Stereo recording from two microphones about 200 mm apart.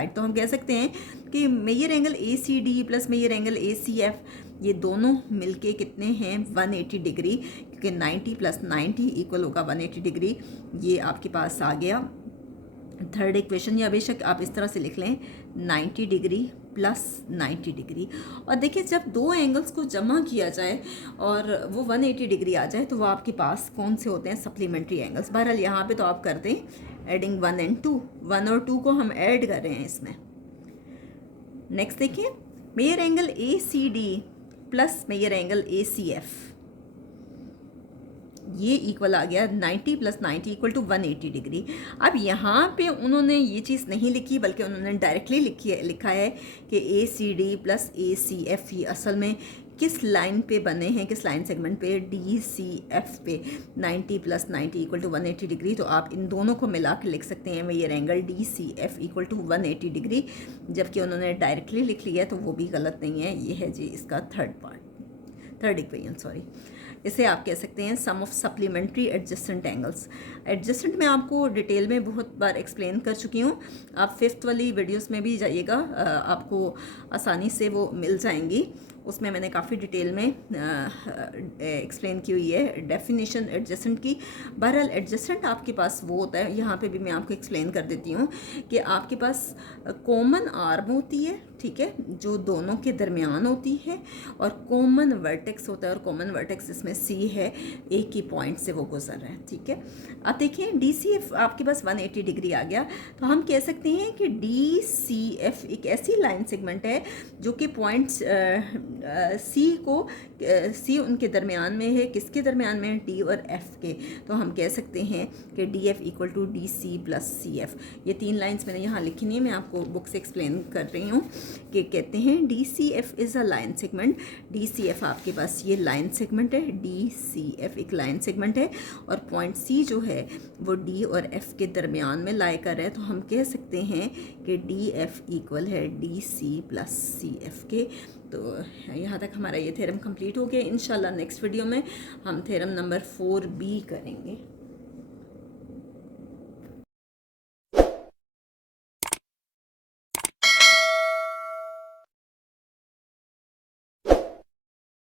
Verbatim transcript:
तो हम कह सकते हैं कि major angle A C D plus major angle A C F ये दोनों मिलके कितने हैं एक सौ अस्सी डिग्री, क्योंकि नब्बे प्लस नब्बे इक्वल होगा एक सौ अस्सी डिग्री। ये आपके पास आ गया थर्ड इक्वेशन, या बेशक आप इस तरह से लिख लें नब्बे डिग्री प्लस नब्बे डिग्री। और देखिए जब दो एंगल्स को जमा किया जाए और वो एक सौ अस्सी डिग्री आ जाए तो वो आपके पास कौन से होते हैं, सप्लीमेंट्री एंगल्स। बहरहाल यहाँ पे तो आप करते हैं adding one and to, one और टू को हम ऐड कर रहे हैं इसमें। नेक्स्ट देखिए major angle A C D plus major angle A C F, ये इक्वल आ गया नब्बे प्लस नब्बे इक्वल टू एक सौ अस्सी डिग्री। अब यहाँ पे उन्होंने ये चीज़ नहीं लिखी बल्कि उन्होंने डायरेक्टली लिखी है लिखा है कि ए सी डी प्लस ए सी एफ ये असल में किस लाइन पे बने हैं, किस लाइन सेगमेंट पे, डी सी एफ पे। नब्बे प्लस नब्बे इक्वल टू एक सौ अस्सी डिग्री, तो आप इन दोनों को मिला के लिख सकते हैं major angle D C F equal to एक सौ अस्सी डिग्री, जबकि उन्होंने डायरेक्टली लिख लिया तो वो भी गलत नहीं है। ये है जी इसका third part, third equation sorry. इसे आप कह सकते हैं सम of supplementary adjacent angles. Adjacent मैं आपको डिटेल में बहुत बार एक्सप्लेन कर चुकी हूँ, आप फिफ्थ वाली वीडियोस में भी जाइएगा, आपको आसानी से वो मिल जाएंगी। उसमें मैंने काफ़ी डिटेल में एक्सप्लेन की हुई है डेफिनेशन एडजस्टेंट की। बहरहाल एडजस्टेंट आपके पास वो होता है, यहाँ पे भी मैं आपको एक्सप्लेन कर देती हूँ कि आपके पास कॉमन आर्म होती है, ठीक है, जो दोनों के दरमियान होती है, और कॉमन वर्टेक्स होता है, और कॉमन वर्टेक्स इसमें सी है, एक ही पॉइंट से वो गुजर रहे हैं, ठीक है। अब देखिए डी सी एफ आपके पास एक सौ अस्सी डिग्री आ गया, तो हम कह सकते हैं कि डी सी एफ एक ऐसी लाइन सेगमेंट है जो कि पॉइंट्स सी को सी उनके दरमियान में है, किसके दरमियान में, डी और एफ के। तो हम कह सकते हैं कि D F equal to D C plus C F. ये तीन लाइंस मैंने यहाँ लिखी नहीं है, मैं आपको बुक से एक्सप्लेन कर रही हूँ कि कहते हैं D C F is a line segment. D C F आपके पास ये लाइन सेगमेंट है, डी सी एफ एक लाइन सेगमेंट है, और पॉइंट सी जो है वो डी और एफ के दरमियान में लाई कर रहा है। तो हम कह सकते हैं कि डी एफ इक्वल है D C plus C F के। तो यहाँ तक हमारा ये थ्योरम कंप्लीट हो गया। इंशाल्लाह नेक्स्ट वीडियो में हम थ्योरम नंबर फोर बी करेंगे।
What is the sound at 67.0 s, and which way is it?
A woman's voice, 70° left (ahead or behind).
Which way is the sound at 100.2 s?
65° left (ahead or behind).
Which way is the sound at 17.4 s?
65° left (ahead or behind).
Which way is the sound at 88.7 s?
65° left (ahead or behind).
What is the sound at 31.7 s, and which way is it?
Speech, 70° left (ahead or behind).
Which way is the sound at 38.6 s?
65° left (ahead or behind).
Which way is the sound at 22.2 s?
65° left (ahead or behind).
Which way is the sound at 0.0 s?
70° left (ahead or behind).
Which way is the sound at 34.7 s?
65° left (ahead or behind).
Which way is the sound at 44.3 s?
70° left (ahead or behind).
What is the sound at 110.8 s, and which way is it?
A woman's voice, 60° left (ahead or behind).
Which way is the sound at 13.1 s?
65° left (ahead or behind).